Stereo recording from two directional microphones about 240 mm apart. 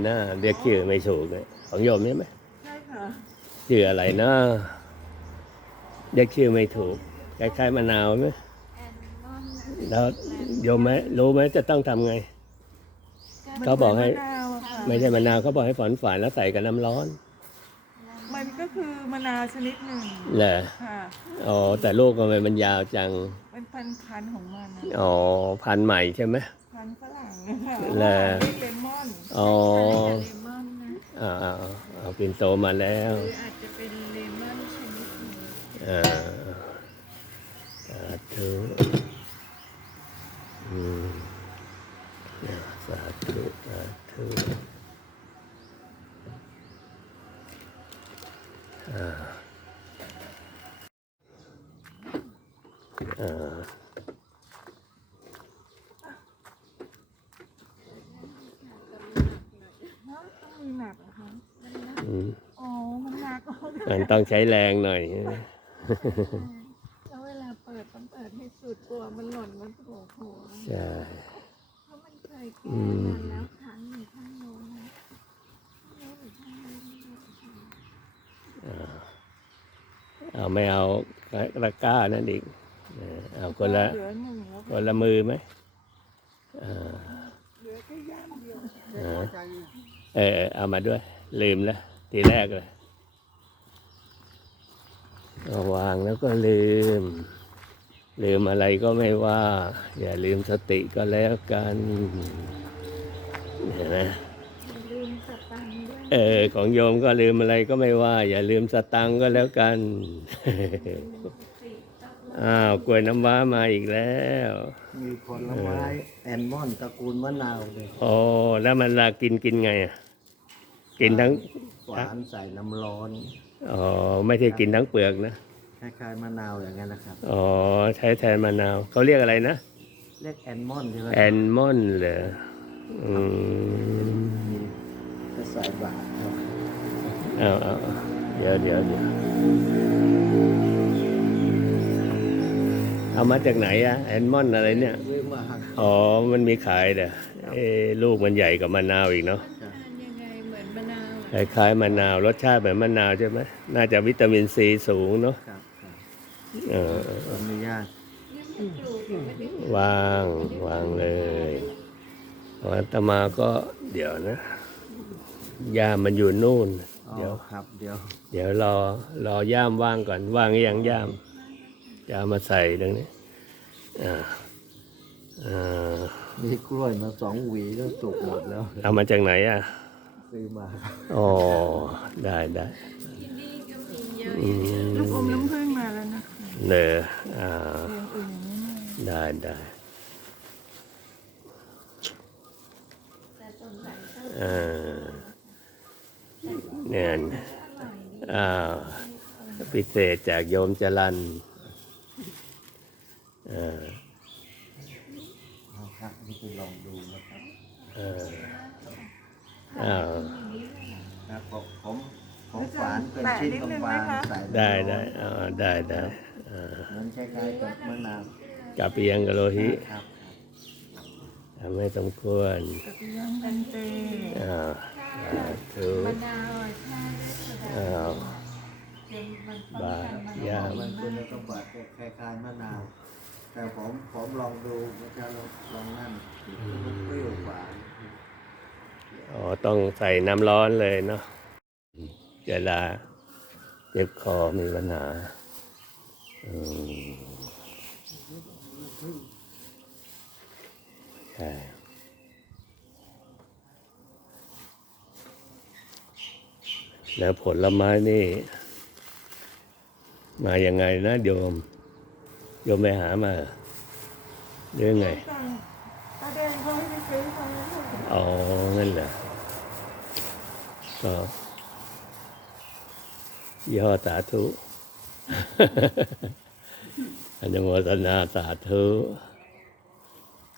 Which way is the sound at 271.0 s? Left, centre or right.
Left.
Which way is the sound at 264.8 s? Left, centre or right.
Left.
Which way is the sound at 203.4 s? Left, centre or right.
Left.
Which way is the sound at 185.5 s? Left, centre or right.
Centre.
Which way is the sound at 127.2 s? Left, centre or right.
Left.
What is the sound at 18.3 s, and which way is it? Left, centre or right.
Speech, centre.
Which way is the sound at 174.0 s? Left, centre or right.
Right.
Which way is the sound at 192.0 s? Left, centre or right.
Centre.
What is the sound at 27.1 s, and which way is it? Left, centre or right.
Speech, left.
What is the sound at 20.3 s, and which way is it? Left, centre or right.
Speech, centre.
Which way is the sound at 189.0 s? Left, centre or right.
Right.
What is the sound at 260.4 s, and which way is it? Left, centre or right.
Speech, left.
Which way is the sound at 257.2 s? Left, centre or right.
Left.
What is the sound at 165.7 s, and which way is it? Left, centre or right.
Speech, centre.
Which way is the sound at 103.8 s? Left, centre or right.
Left.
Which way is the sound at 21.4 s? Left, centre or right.
Left.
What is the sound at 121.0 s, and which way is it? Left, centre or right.
Speech, left.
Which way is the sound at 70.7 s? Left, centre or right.
Centre.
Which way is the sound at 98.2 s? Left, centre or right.
Left.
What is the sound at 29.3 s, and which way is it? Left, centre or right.
Speech, left.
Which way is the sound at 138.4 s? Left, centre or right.
Centre.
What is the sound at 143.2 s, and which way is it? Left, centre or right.
Speech, left.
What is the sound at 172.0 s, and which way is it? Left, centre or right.
Speech, centre.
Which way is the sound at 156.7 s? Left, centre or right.
Left.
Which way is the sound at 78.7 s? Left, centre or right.
Left.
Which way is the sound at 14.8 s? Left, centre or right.
Left.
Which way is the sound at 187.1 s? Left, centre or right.
Centre.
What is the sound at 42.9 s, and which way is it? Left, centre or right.
Speech, left.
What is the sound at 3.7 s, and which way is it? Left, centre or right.
Speech, left.